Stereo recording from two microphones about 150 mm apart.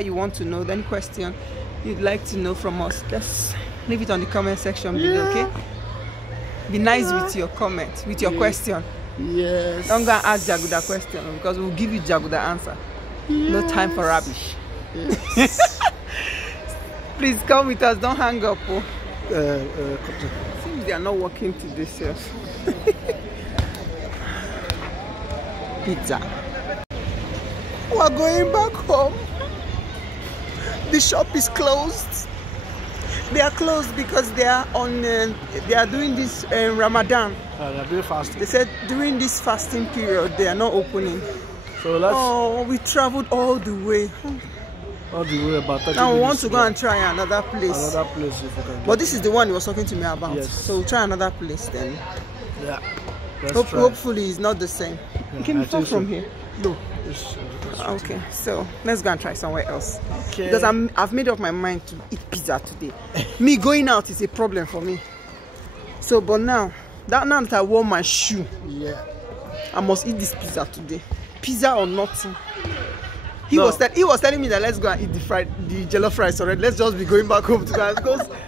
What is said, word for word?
you want to know, any question you'd like to know from us, just leave it on the comment section below. Yeah. Okay, be nice yeah. with your comment, with your yeah. question. Yes, don't go and ask Jaguda question, because we'll give you Jaguda answer. Yes. No time for rubbish. Yes. Please come with us, don't hang up. Oh. Uh, uh, seems they are not working today, sir. Pizza. We're going back home. The shop is closed. They are closed because they are on. Uh, they are doing this uh, Ramadan. Uh, they are doing fasting. They said during this fasting period they are not opening. So let's. Oh, we traveled all the way. All the way about thirty now we want to go and try another place. Another place, if we can. But this is the one he was talking to me about. Yes. So we'll try another place then. Yeah. Hope, hopefully it's not the same. Yeah, can you fall from so. here? No. It's, uh, it's okay, so let's go and try somewhere else. Okay. Because I'm, I've made up my mind to eat pizza today. Me going out is a problem for me. So, but now, that now that I wore my shoe, yeah, I must eat this pizza today. Pizza or nothing. He no. was he was telling me that let's go and eat the fried the jollof rice already. Let's just be going back home to guys because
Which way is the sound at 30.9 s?
25° left (ahead or behind).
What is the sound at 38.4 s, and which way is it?
Speech, 15° left (ahead or behind).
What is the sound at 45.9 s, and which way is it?
Speech, 15° left (ahead or behind).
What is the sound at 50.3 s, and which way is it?
Speech, 10° right (ahead or behind).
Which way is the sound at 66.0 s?
15° left (ahead or behind).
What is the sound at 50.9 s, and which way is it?
Speech, 25° left (ahead or behind).